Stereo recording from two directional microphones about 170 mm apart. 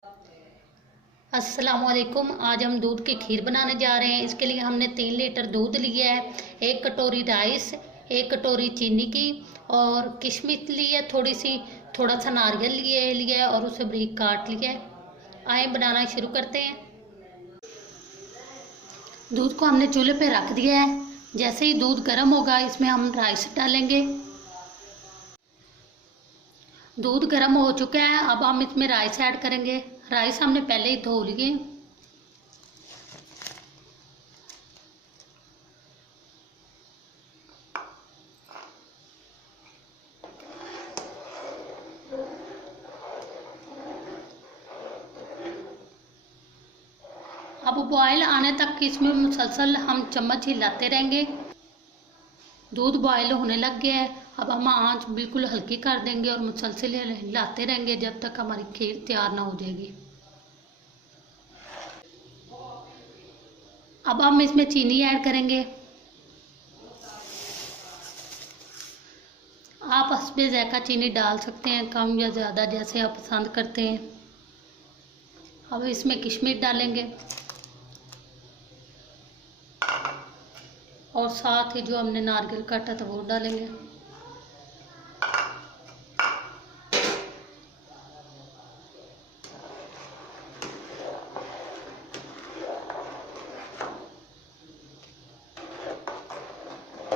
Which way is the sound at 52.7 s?
60° right (ahead or behind).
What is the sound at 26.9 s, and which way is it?
Speech, 60° right (ahead or behind).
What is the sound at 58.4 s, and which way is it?
A woman's voice, 60° right (ahead or behind).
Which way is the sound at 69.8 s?
60° right (ahead or behind).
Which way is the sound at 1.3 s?
50° right (ahead or behind).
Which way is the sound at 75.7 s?
60° right (ahead or behind).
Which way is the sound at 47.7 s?
60° right (ahead or behind).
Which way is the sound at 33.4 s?
15° left (ahead or behind).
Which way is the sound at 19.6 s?
55° right (ahead or behind).